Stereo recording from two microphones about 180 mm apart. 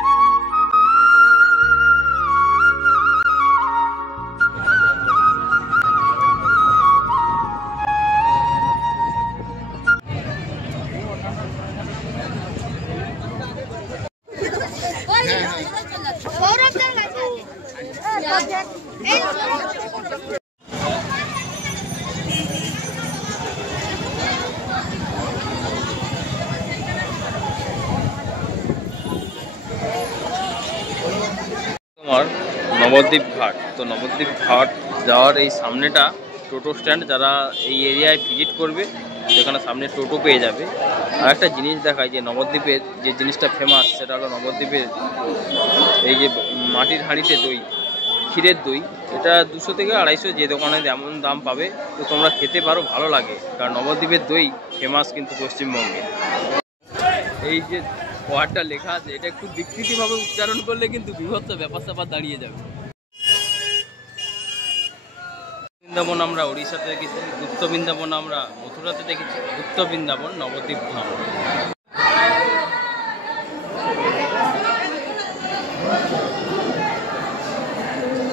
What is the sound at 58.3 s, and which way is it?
Speech, 5° left (ahead or behind).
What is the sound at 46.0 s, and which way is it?
A man's voice, 10° right (ahead or behind).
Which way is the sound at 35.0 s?
20° right (ahead or behind).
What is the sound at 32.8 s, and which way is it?
Speech, centre (ahead or behind).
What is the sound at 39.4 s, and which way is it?
A man's voice, centre (ahead or behind).